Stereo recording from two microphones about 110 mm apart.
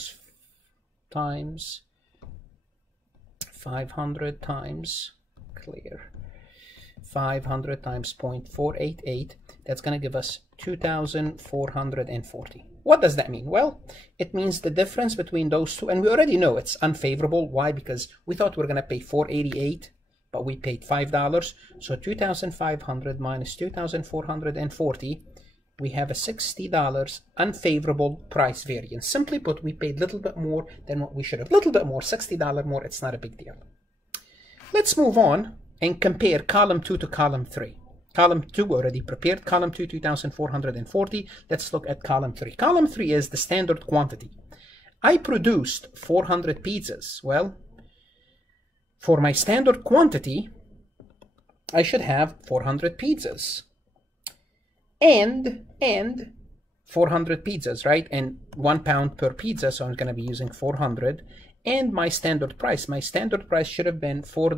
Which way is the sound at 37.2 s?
Centre (ahead or behind).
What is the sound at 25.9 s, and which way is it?
Speech, 55° right (ahead or behind).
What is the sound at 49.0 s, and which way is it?
Speech, 15° right (ahead or behind).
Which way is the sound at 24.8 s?
5° right (ahead or behind).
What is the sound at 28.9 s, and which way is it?
Speech, 15° right (ahead or behind).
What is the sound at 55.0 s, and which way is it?
Speech, 55° right (ahead or behind).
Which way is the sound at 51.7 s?
55° right (ahead or behind).